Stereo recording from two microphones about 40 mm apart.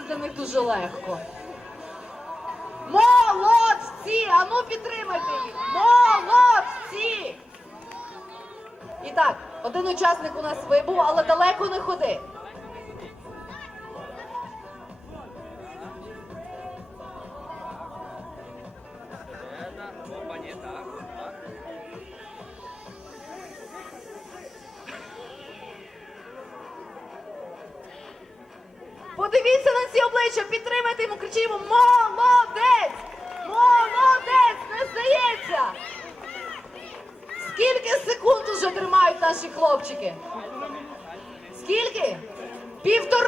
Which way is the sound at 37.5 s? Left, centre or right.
Right.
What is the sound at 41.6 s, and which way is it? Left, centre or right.
A woman's voice, right.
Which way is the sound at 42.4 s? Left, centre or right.
Right.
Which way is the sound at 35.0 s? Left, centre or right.
Right.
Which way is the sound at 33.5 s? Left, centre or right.
Centre.